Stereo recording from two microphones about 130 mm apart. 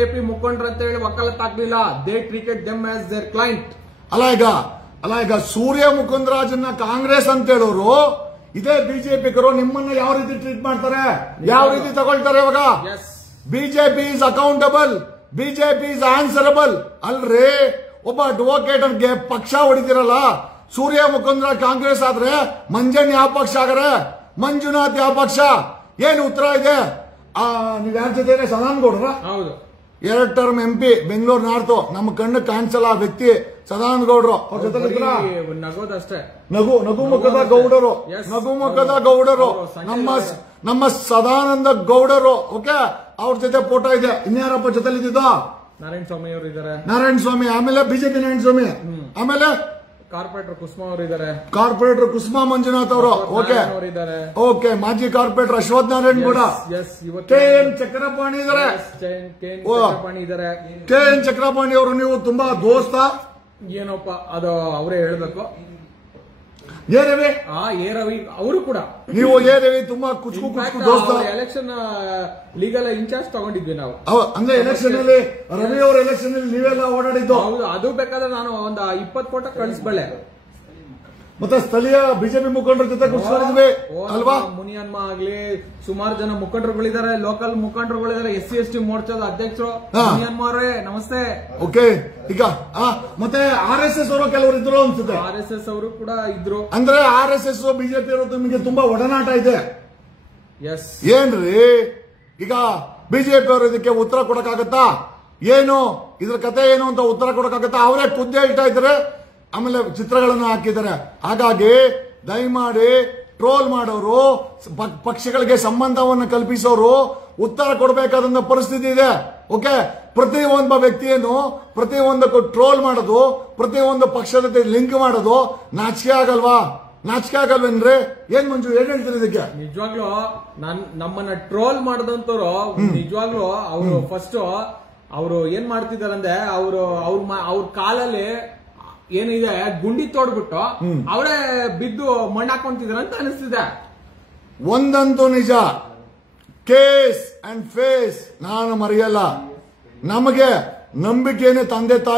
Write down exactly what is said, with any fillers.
BJP ಮುಖಂಡರು ಅಂತ ಹೇಳಿ ವಕಾಲತ್ತಾಗಲಿಲ್ಲ. They treated them as there client. ಅಲ್ಲ ಈಗ ಅಲ್ಲ ಈಗ ಸೂರ್ಯ ಮುಕುಂದರಾಜನ್ನ ಕಾಂಗ್ರೆಸ್ ಅಂತ ಹೇಳೋರು ಇದೇ ಬಿಜೆಪಿಗರು ನಿಮ್ಮನ್ನ ಯಾವ ರೀತಿ ಟ್ರೀಟ್ ಮಾಡ್ತಾರೆ, ಯಾವ ರೀತಿ ತಗೊಳ್ತಾರೆ? ಇವಾಗ BJP is accountable, BJP is answerable ಅಲ್ರಿ. ಒಬ್ಬ ಅಡ್ವೊಕೇಟ್ಗೆ ಪಕ್ಷ ಹೊಡಿದಿರಲ್ಲ. ಸೂರ್ಯ ಮುಕುಂದರಾಜ್ ಕಾಂಗ್ರೆಸ್ ಆದ್ರೆ ಮಂಜನ್ ಯಾವ ಪಕ್ಷ ಆಗರೆ, ಮಂಜುನಾಥ್ ಯಾವ ಪಕ್ಷ? ಏನು ಉತ್ತರ ಇದೆ? ನೀವ್ ಯಾರ ಜೊತೆ ಸದಾನಂದ ಗೌಡ್ರ ಎರಡ್ ಟರ್ಮ್ ಎಂಪಿ ಬೆಂಗಳೂರು ನಾರ್ತ್, ನಮ್ಮ ಕಣ್ಣು ಕಾಣಿಸಲ್ಲ ಆ ವ್ಯಕ್ತಿ ಸದಾನಂದ ಗೌಡ್ರು. ಅವ್ರ ಜೊತೆ ನಗೋದಷ್ಟೇ, ನಗು ನಗು ಮುಖದ ಗೌಡರು, ನಗು ಮುಖದ ಗೌಡರು ನಮ್ಮ ನಮ್ಮ ಸದಾನಂದ ಗೌಡರು. ಓಕೆ, ಅವ್ರ ಜೊತೆ ಫೋಟೋ ಇದೆ. ಇನ್ಯಾರಪ್ಪ ಜೊತೆಲಿ ಇದ್ದಿದ್ದ? ನಾರಾಯಣ ಸ್ವಾಮಿ ಅವರು ಇದ್ದಾರೆ. ನಾರಾಯಣ ಸ್ವಾಮಿ, ಆಮೇಲೆ ಬಿಜೆಪಿ ನಾರಾಯಣ ಸ್ವಾಮಿ, ಆಮೇಲೆ ಕಾರ್ಪೊರೇಟರ್ ಕುಸುಮಾ ಅವರು ಇದ್ದಾರೆ. ಕಾರ್ಪೊರೇಟರ್ ಕುಸುಮಾ ಮಂಜುನಾಥ್ ಅವರು. ಓಕೆ ಓಕೆ ಮಾಜಿ corporate Ashwath Narayan Gowda, K N Chakrapani ಇದ್ದಾರೆ. ಕೆ ಎನ್ ಚಕ್ರಪಾಣಿ ಅವರು ನೀವು ತುಂಬಾ ದೋಸ್ತ ಏನಪ್ಪ ಅದು ಅವರೇ ಹೇಳ್ಬೇಕು. ಎ ರವಿ ಎ ರವಿ ಅವರು ಕೂಡ ನೀವು ಎ ರವಿ ತುಂಬಾ ಕುಚುಕು ಕುಚುಕು ದೋಸ್ತ. ಎಲೆಕ್ಷನ್ ಲೀಗಲ್ ಇನ್ಚಾರ್ಜ್ ತಗೊಂಡಿದ್ವಿ ನಾವು. ಅಂದ್ರೆ ಎಲೆಕ್ಷನ್ ಅಲ್ಲಿ ರವಿ ಅವರ ಎಲೆಕ್ಷನ್ ಅಲ್ಲಿ ನೀವೆಲ್ಲ ಓಡಾಡಿದ್ದು. ಹೌದು, ಅದು ಬೇಕಾದ್ರೆ ನಾನು ಒಂದು ಇಪ್ಪತ್ತು ಫೋಟೋ ಕಳಿಸ್ಬಲ್ಲೆ. ಮತ್ತೆ ಸ್ಥಳೀಯ ಬಿಜೆಪಿ ಮುಖಂಡರ ಜೊತೆ ಕೂರಿಸಿದ್ವಿ ಅಲ್ವಾ? ಮುನಿಯಮ್ಮ ಆಗ್ಲಿ, ಸುಮಾರು ಜನ ಮುಖಂಡರುಗಳಿದ್ದಾರೆ, local ಮುಖಂಡರುಗಳಿದ್ದಾರೆ. S C S T ಮೋರ್ಚಾದ ಅಧ್ಯಕ್ಷರು ಮುನಿಯಮ್ಮ ಅವರೇ, ನಮಸ್ತೆ. ಓಕೆ, ಈಗ ಮತ್ತೆ ಆರ್ ಎಸ್ ಎಸ್ ಅವರು ಕೆಲವರು ಇದ್ರು ಅನ್ಸುತ್ತೆ. ಆರ್ ಎಸ್ ಎಸ್ ಅವರು ಕೂಡ ಇದ್ರು. ಅಂದ್ರೆ ಆರ್ ಎಸ್ ಎಸ್ ಬಿಜೆಪಿ ಅವರು ನಿಮಗೆ ತುಂಬಾ ಒಡನಾಟ ಇದೆ. ಎಸ್ ಏನ್ರಿ? ಈಗ ಬಿಜೆಪಿ ಅವರು ಇದಕ್ಕೆ ಉತ್ತರ ಕೊಡಕ್ಕಾಗತ್ತಾ? ಏನು ಇದ್ರ ಕತೆ ಏನು ಅಂತ ಉತ್ತರ ಕೊಡಕ್ಕಾಗತ್ತಾ? ಅವರೇ ಖುದ್ದು ಹೇಳ್ತಾ ಇದ್ದಾರೆ, ಆಮೇಲೆ ಚಿತ್ರಗಳನ್ನು ಹಾಕಿದ್ದಾರೆ. ಹಾಗಾಗಿ ದಯಮಾಡಿ ಟ್ರೋಲ್ ಮಾಡೋರು, ಪಕ್ಷಗಳಿಗೆ ಸಂಬಂಧವನ್ನು ಕಲ್ಪಿಸೋರು ಉತ್ತರ ಕೊಡಬೇಕಾದಂತ ಪರಿಸ್ಥಿತಿ ಇದೆ. ಓಕೆ, ಪ್ರತಿ ಒಬ್ಬ ವ್ಯಕ್ತಿಯನ್ನು ಪ್ರತಿ ಒಂದಕ್ಕೂ ಟ್ರೋಲ್ ಮಾಡೋದು, ಪ್ರತಿ ಒಂದು ಪಕ್ಷದ ಜೊತೆ ಲಿಂಕ್ ಮಾಡೋದು ನಾಚಿಕೆ ಆಗಲ್ವಾ? ನಾಚಿಕೆ ಆಗಲ್ವೇನ್ರಿ? ಏನ್ ಮಂಜು ಏನ್ ಹೇಳ್ತೀರಿ ಇದಕ್ಕೆ? ನಿಜವಾಗ್ಲೂ ನಮ್ಮನ್ನ ಟ್ರೋಲ್ ಮಾಡದಂತವ್ರು ನಿಜವಾಗ್ಲೂ ಅವರು ಫಸ್ಟ್ ಅವರು ಏನ್ ಮಾಡ್ತಿದಾರಂದ್ರೆ ಅವರು ಅವ್ರ ಅವ್ರ ಕಾಲಲ್ಲಿ ಏನಿದೆ ಗುಂಡಿ ತೋಡ್ಬಿಟ್ಟು ಅವರೇ ಬಿದ್ದು ಮಣ್ಣು ಹಾಕೊಂತಿದಾರೆ ಅಂತ ಅನಿಸ್ತಿದೆ. ಒಂದಂತೂ ನಿಜ, ಕೇಸ್ ಅಂಡ್ ಫೇಸ್ ನಾನು ಮರೆಯಲ್ಲ. ನಮಗೆ ನಂಬಿಕೆನೇ ತಂದೆ ತಾಯಿ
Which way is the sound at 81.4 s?
Centre (ahead or behind).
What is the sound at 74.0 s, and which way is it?
A man's voice, centre (ahead or behind).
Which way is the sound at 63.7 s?
15° right (ahead or behind).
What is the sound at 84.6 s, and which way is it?
A man's voice, 20° right (ahead or behind).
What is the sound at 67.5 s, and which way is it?
A man's voice, 20° right (ahead or behind).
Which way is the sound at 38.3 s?
15° left (ahead or behind).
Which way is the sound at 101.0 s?
5° left (ahead or behind).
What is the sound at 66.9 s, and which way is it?
A man's voice, centre (ahead or behind).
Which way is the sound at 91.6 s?
Centre (ahead or behind).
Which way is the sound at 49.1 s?
10° left (ahead or behind).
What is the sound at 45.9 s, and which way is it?
A man's voice, 20° right (ahead or behind).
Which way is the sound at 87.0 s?
20° right (ahead or behind).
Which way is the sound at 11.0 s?
15° left (ahead or behind).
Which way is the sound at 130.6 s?
25° right (ahead or behind).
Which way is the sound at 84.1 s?
Centre (ahead or behind).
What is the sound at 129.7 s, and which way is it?
Speech, 20° right (ahead or behind).